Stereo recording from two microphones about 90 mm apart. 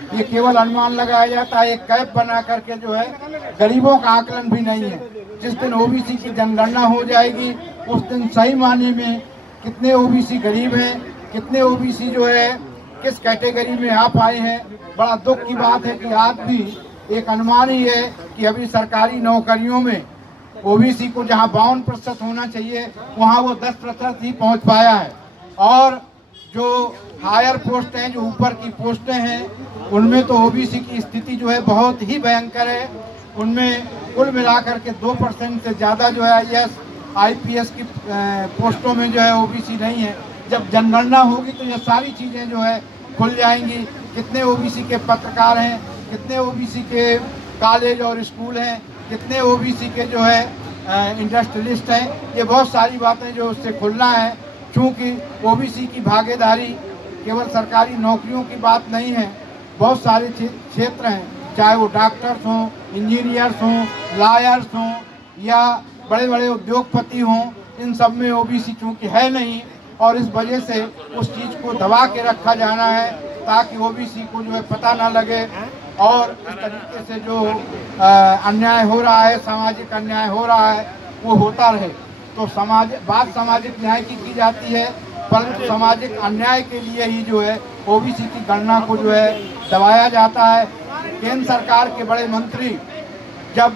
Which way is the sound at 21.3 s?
20° left (ahead or behind).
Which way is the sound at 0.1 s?
20° left (ahead or behind).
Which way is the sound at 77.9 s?
25° left (ahead or behind).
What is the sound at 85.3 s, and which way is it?
Speech, 20° left (ahead or behind).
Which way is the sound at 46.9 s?
25° left (ahead or behind).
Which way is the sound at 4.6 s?
20° left (ahead or behind).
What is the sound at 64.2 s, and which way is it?
Speech, 40° right (ahead or behind).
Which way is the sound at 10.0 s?
20° left (ahead or behind).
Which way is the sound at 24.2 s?
20° left (ahead or behind).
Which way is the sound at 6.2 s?
20° left (ahead or behind).